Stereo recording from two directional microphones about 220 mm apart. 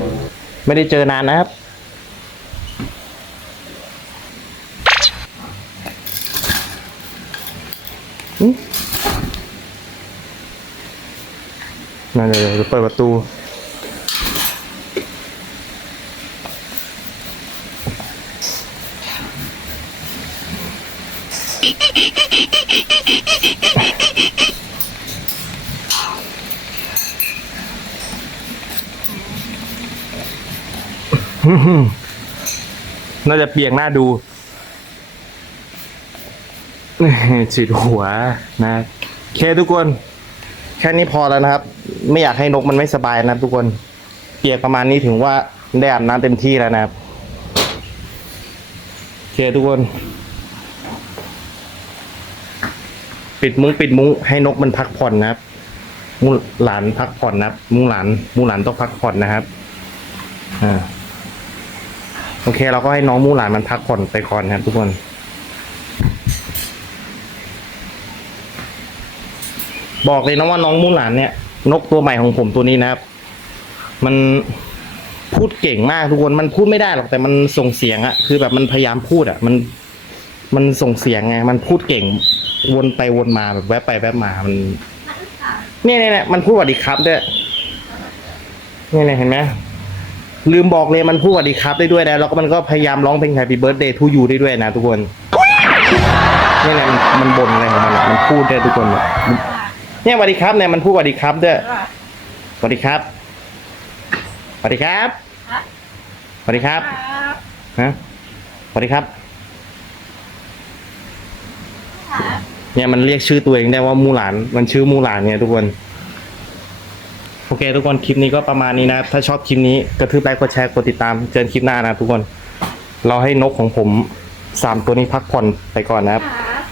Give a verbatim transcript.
ไม่ได้เจอนานนะครับนั่นเดี๋ยวเปิดประตูน่าจะเปียกหน้าดูฉีดหัวนะโอเคทุกคนแค่นี้พอแล้วนะครับไม่อยากให้นกมันไม่สบายนะทุกคนเปียกประมาณนี้ถึงว่าได้อาบน้ำเต็มที่แล้วนะครับโอเคทุกคนปิดมุ้งปิดมุ้งให้นกมันพักผ่อนนะครับมูหลานพักผ่อนนะครับมูหลานมูหลานต้องพักผ่อนนะครับอ่าโอเคเราก็ให้น้องมูหลานมันพักผ่อนไปก่อนนะครับทุกคนบอกเลยนะว่าน้องมูหลานเนี่ยนกตัวใหม่ของผมตัวนี้นะครับมันพูดเก่งมากทุกคนมันพูดไม่ได้หรอกแต่มันส่งเสียงอะคือแบบมันพยายามพูดอะมันมันส่งเสียงไงมันพูดเก่งวนไปวนมาแบบแวบไปแวบมามันเนี่ยเนี่ยมันพูดสวัสดีครับด้วยเนี่ยเนี่ยเห็นไหมลืมบอกเลยมันพูดสวัสดีครับได้ด้วยนะแล้วก็มันก็พยายามร้องเพลง Happy Birthday to you ได้ด้วยนะทุกคนเนี่ยเนี่ยมันบ่นอะไรของมันมันพูดได้ทุกคนเนี่ยสวัสดีครับเนี่ยมันพูดสวัสดีครับด้วยสวัสดีครับสวัสดีครับสวัสดีครับฮะสวัสดีครับเนี่ยมันเรียกชื่อตัวเองได้ว่ามูหลานมันชื่อมูหลานเนี่ยทุกคนโอเคทุกคนคลิปนี้ก็ประมาณนี้นะถ้าชอบคลิปนี้กระทืบไลค์กดแชร์กดติดตามเจอกันคลิปหน้านะทุกคนเราให้นกของผมสามตัวนี้พักผ่อนไปก่อนนะครับ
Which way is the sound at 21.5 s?
Centre (ahead or behind).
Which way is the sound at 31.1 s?
15° right (ahead or behind).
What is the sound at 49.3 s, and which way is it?
Speech, 25° right (ahead or behind).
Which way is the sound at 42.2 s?
10° right (ahead or behind).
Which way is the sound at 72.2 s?
25° left (ahead or behind).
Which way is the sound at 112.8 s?
20° left (ahead or behind).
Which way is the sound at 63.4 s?
10° left (ahead or behind).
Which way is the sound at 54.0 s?
15° left (ahead or behind).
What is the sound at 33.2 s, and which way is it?
Speech, 20° right (ahead or behind).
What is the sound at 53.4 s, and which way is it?
Speech, centre (ahead or behind).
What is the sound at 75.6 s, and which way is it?
Speech, 20° left (ahead or behind).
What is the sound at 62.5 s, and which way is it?
Speech, 10° left (ahead or behind).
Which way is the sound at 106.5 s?
10° left (ahead or behind).